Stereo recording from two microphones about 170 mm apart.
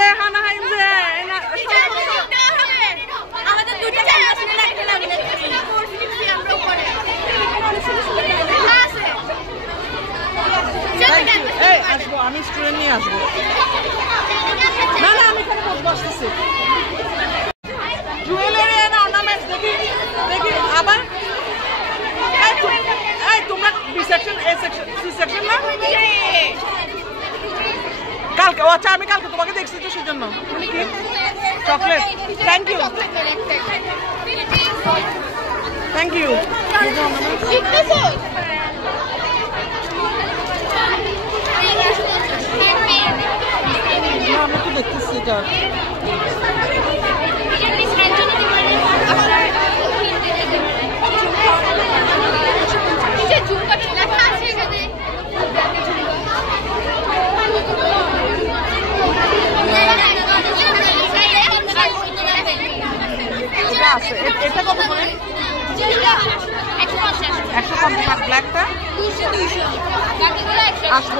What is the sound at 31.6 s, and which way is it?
Speech, 10° right (ahead or behind).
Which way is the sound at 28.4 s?
10° right (ahead or behind).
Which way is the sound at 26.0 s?
40° left (ahead or behind).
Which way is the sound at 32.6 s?
20° left (ahead or behind).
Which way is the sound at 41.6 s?
10° left (ahead or behind).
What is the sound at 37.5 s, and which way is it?
Speech, 20° left (ahead or behind).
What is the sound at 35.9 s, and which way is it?
Speech, 5° right (ahead or behind).